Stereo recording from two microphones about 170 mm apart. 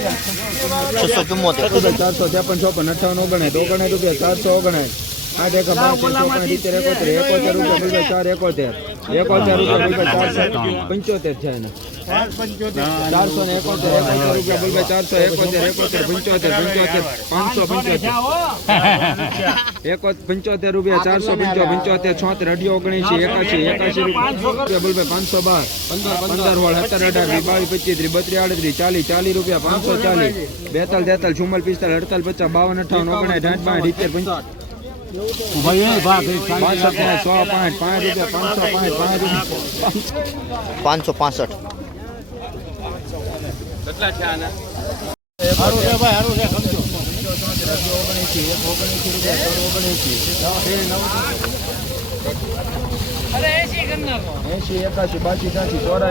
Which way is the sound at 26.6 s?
65° right (ahead or behind).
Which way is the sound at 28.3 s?
65° right (ahead or behind).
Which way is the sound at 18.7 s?
40° left (ahead or behind).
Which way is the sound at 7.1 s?
65° right (ahead or behind).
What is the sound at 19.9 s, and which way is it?
Speech, 65° right (ahead or behind).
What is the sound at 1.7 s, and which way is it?
Speech, 60° right (ahead or behind).